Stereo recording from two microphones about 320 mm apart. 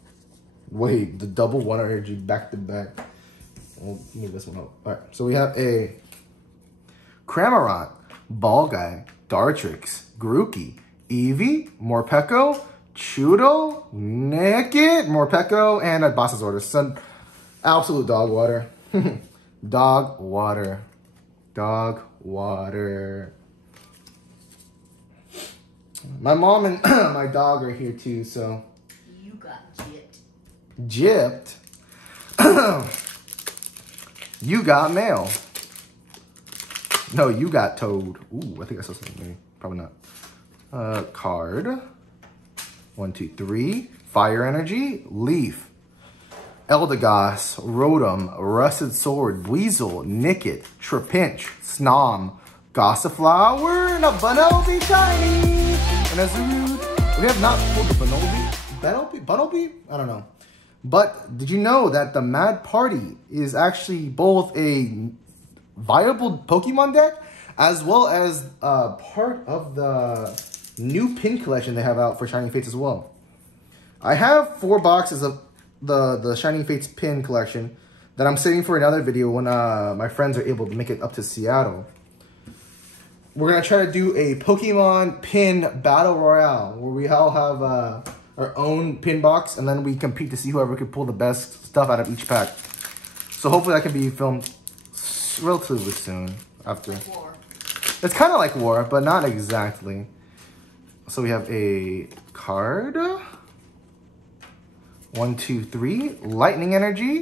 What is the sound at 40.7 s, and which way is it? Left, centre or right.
Speech, centre.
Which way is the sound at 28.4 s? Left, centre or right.
Left.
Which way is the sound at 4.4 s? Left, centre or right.
Left.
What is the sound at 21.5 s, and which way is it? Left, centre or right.
Speech, centre.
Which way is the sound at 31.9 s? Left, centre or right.
Centre.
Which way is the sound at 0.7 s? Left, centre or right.
Centre.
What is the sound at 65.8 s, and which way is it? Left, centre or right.
A man's voice, centre.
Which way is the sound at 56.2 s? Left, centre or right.
Centre.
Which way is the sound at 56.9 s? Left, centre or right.
Centre.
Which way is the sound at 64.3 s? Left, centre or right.
Centre.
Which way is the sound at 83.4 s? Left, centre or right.
Centre.